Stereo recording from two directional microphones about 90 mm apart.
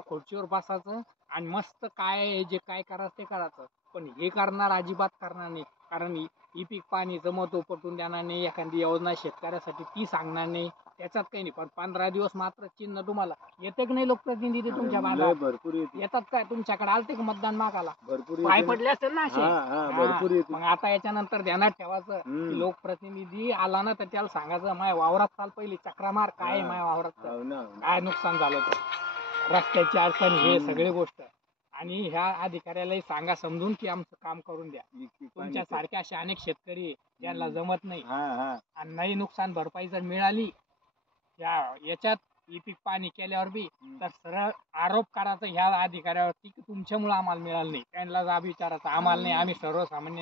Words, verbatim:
खुर्चीवर बसायचं आणि मस्त काय जे काय करायचं ते करायचं, पण हे करणार अजिबात करणार नाही. कारण ही पीक पाणीचं महत्व पटवून देणार नाही, एखादी योजना शेतकऱ्यासाठी ती सांगणार नाही, त्याच्यात काही नाही. पण पंधरा दिवस मात्र चिन्ह तुम्हाला येते की नाही लोकप्रतिनिधी तुमच्या भागात भरपूर येतात काय? तुमच्याकडे आलते का मतदान मागायला? भरपूर पाय पडले असेल ना असे. मग आता याच्यानंतर ध्यानात ठेवायचं, लोकप्रतिनिधी आला ना तर त्याला सांगायचं माझ्या वावरात चाल पहिली चक्रा मार, काय माझ्या वावरात काय नुकसान झालं तर रस्त्याची अडचण हे सगळे गोष्ट. आणि ह्या अधिकाऱ्यालाही सांगा समजून की आमचं काम करून द्या. तुमच्या सारख्या असे अनेक शेतकरी ज्यांना जमत नाही आणि नाही नुकसान भरपाई जर मिळाली याच्यात ई पीक पाणी केल्यावर बी तर सरळ आरोप करायचा ह्या अधिकाऱ्यावरती की तुमच्यामुळे आम्हाला मिळालं नाही. त्यांना जाब विचारायचा, आम्हाला नाही, आम्ही सर्वसामान्य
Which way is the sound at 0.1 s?
55° right (ahead or behind).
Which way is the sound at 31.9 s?
40° right (ahead or behind).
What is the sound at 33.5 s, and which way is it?
Speech, 40° right (ahead or behind).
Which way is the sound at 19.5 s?
40° right (ahead or behind).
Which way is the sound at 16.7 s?
50° right (ahead or behind).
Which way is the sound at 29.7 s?
50° right (ahead or behind).